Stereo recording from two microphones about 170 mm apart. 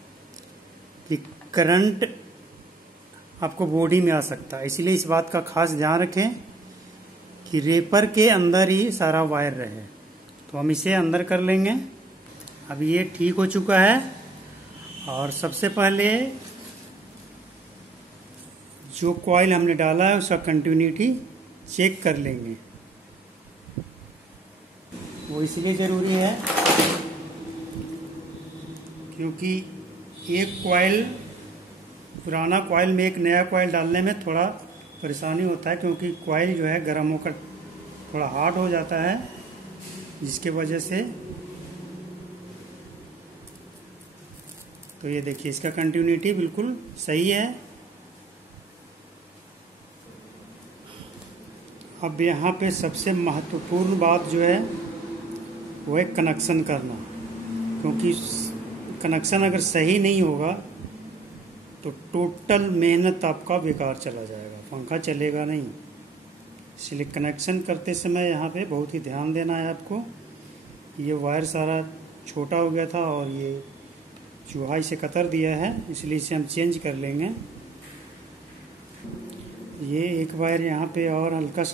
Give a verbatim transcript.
कि करंट आपको बॉडी में आ सकता है, इसलिए इस बात का खास ध्यान रखें कि रेपर के अंदर ही सारा वायर रहे। तो हम इसे अंदर कर लेंगे। अब ये ठीक हो चुका है और सबसे पहले जो कॉइल हमने डाला है उसका कंटिन्यूटी चेक कर लेंगे। वो इसलिए ज़रूरी है क्योंकि एक कॉइल पुराना कॉइल में एक नया कॉइल डालने में थोड़ा परेशानी होता है, क्योंकि कॉइल जो है गर्म होकर थोड़ा हार्ड हो जाता है, जिसके वजह से तो ये देखिए इसका कंटिन्यूटी बिल्कुल सही है। अब यहाँ पे सबसे महत्वपूर्ण बात जो है वो है कनेक्शन करना, क्योंकि कनेक्शन अगर सही नहीं होगा तो टोटल मेहनत आपका बेकार चला जाएगा, पंखा चलेगा नहीं। इसलिए कनेक्शन करते समय यहाँ पे बहुत ही ध्यान देना है आपको। ये वायर सारा छोटा हो गया था और ये चूहा इसे कतर दिया है, इसलिए इसे हम चेंज कर लेंगे। ये एक वायर यहाँ पे और हल्का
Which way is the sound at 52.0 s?
45° right (ahead or behind).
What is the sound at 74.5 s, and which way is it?
Speech, 45° right (ahead or behind).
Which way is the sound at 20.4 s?
45° right (ahead or behind).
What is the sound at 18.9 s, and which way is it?
Speech, 40° right (ahead or behind).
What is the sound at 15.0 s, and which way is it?
A man's voice, 15° right (ahead or behind).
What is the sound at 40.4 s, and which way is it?
A man's voice, 55° right (ahead or behind).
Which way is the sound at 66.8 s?
45° right (ahead or behind).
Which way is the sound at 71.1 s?
45° right (ahead or behind).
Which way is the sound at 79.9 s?
45° right (ahead or behind).